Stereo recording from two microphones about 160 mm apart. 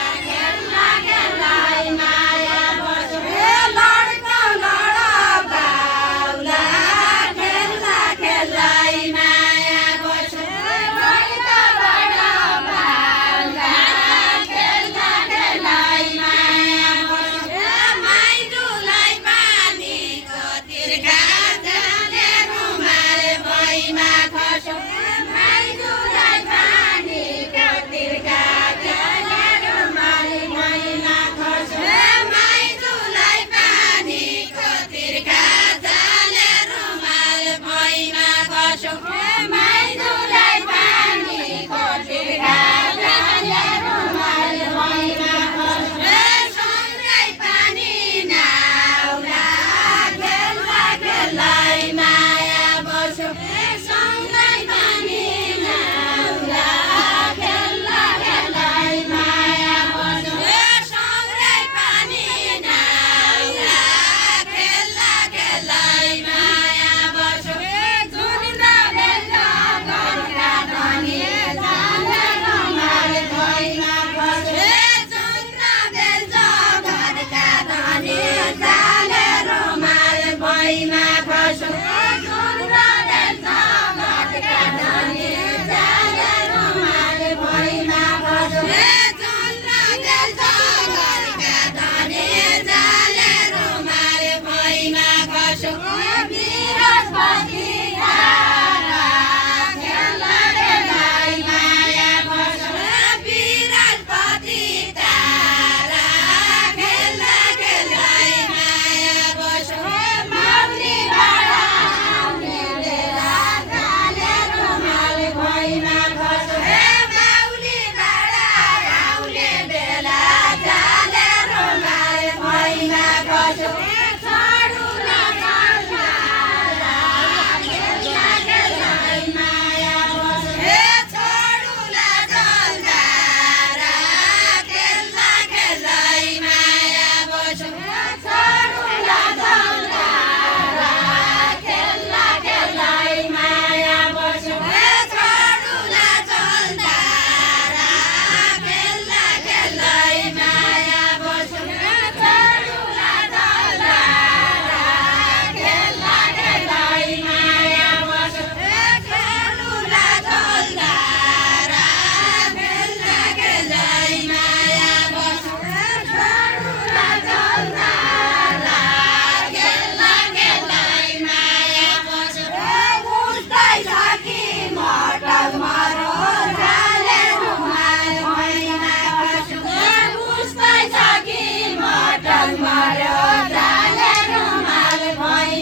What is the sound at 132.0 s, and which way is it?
Choir, 90° right.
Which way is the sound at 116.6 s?
90° right.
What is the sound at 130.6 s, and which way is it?
Child singing, 85° right.